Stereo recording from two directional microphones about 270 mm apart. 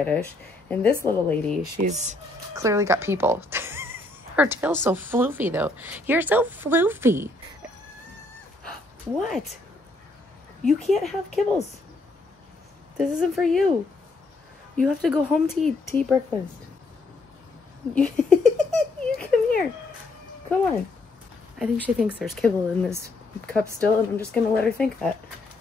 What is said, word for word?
And this little lady, she's clearly got people. Her tail's so floofy though. You're so floofy. What? You can't have kibbles. This isn't for you. You have to go home to eat, to eat breakfast. You, you come here. Come on. I think she thinks there's kibble in this cup still, and I'm just gonna let her think that.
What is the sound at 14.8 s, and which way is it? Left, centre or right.
Speech, centre.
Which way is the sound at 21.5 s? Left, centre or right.
Centre.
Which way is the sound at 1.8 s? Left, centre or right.
Right.